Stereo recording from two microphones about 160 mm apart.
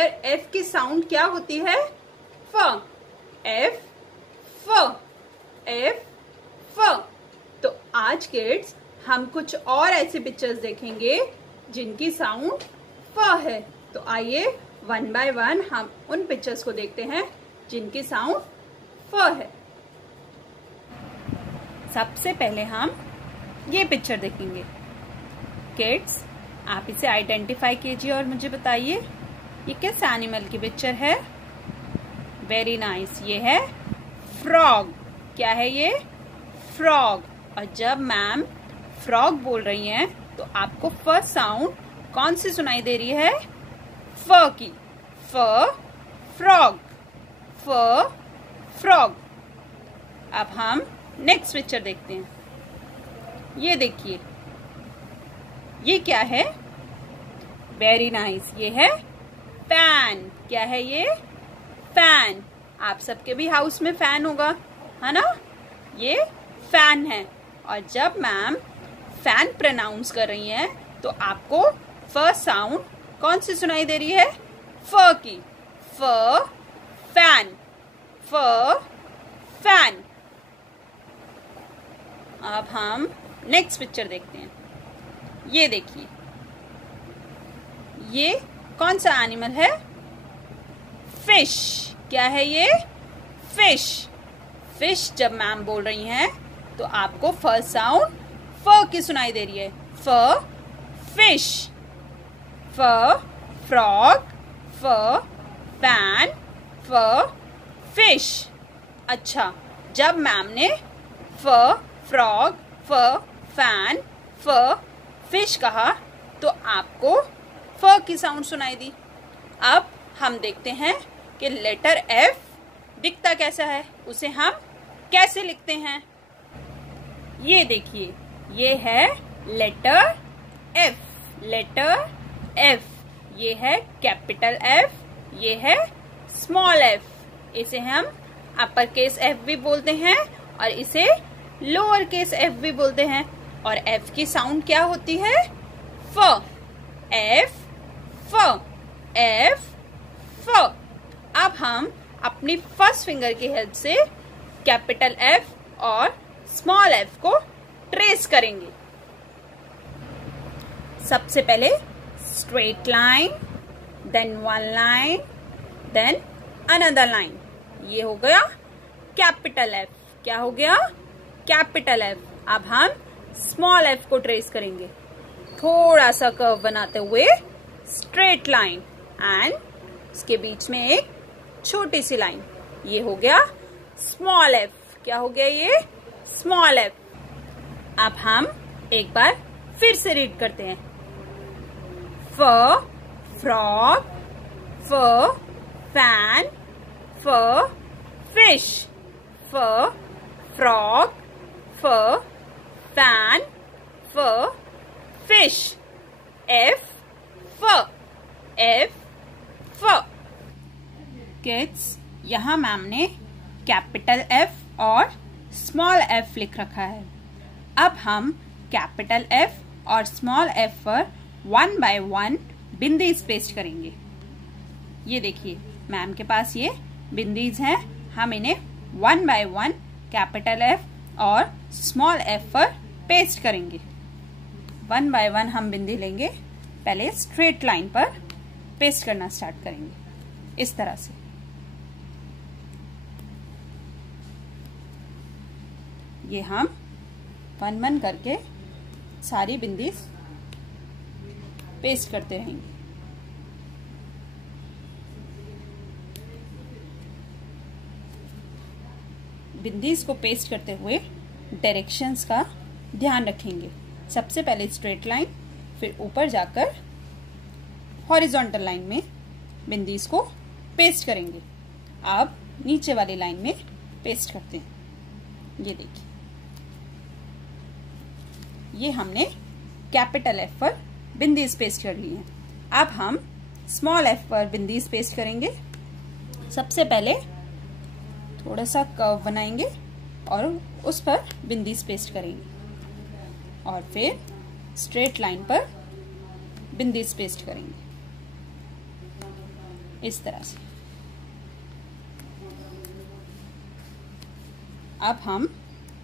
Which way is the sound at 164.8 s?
15° left (ahead or behind).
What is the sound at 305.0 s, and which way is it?
A woman's voice, 25° left (ahead or behind).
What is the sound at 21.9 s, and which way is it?
A woman's voice, 10° left (ahead or behind).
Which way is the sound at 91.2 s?
5° left (ahead or behind).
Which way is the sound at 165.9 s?
15° left (ahead or behind).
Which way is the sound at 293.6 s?
25° left (ahead or behind).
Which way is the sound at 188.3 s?
10° left (ahead or behind).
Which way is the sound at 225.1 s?
10° left (ahead or behind).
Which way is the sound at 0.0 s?
5° left (ahead or behind).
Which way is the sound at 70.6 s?
5° left (ahead or behind).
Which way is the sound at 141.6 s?
10° left (ahead or behind).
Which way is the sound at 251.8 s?
25° left (ahead or behind).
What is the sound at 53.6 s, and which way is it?
A woman's voice, 10° left (ahead or behind).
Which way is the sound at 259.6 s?
30° left (ahead or behind).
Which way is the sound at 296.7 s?
30° left (ahead or behind).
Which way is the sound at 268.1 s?
25° left (ahead or behind).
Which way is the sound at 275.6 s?
25° left (ahead or behind).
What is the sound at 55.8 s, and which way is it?
A woman's voice, 10° left (ahead or behind).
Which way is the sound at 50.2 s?
5° left (ahead or behind).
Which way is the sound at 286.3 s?
35° left (ahead or behind).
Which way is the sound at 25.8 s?
10° left (ahead or behind).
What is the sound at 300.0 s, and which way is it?
Speech, 30° left (ahead or behind).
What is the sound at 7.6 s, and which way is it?
A woman's voice, 5° left (ahead or behind).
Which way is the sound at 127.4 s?
10° left (ahead or behind).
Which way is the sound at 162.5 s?
15° left (ahead or behind).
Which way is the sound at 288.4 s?
25° left (ahead or behind).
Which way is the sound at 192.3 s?
15° left (ahead or behind).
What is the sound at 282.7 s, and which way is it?
A woman's voice, 15° left (ahead or behind).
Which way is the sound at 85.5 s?
5° left (ahead or behind).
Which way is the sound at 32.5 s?
10° left (ahead or behind).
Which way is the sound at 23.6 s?
10° left (ahead or behind).